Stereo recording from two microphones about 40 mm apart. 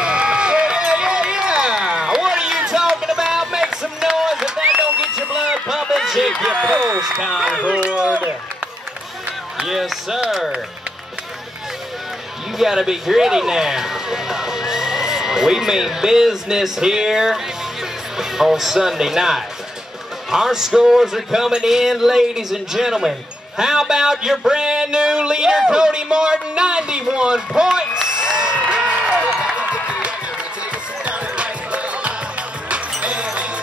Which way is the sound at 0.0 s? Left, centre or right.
Right.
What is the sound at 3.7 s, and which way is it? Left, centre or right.
Run, centre.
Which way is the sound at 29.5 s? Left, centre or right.
Right.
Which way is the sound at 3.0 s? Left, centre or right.
Centre.